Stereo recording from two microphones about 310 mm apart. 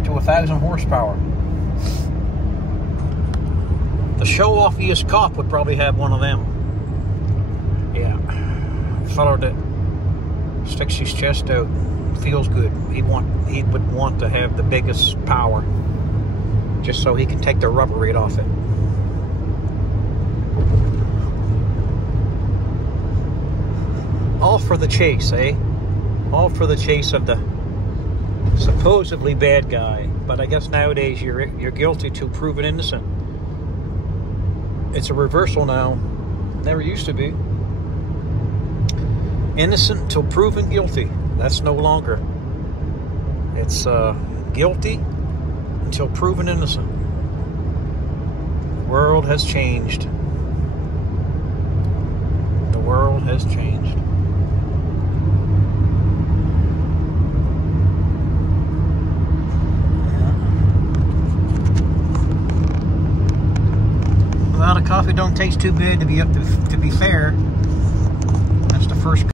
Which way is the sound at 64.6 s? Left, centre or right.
Centre.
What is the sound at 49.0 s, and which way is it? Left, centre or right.
Speech, right.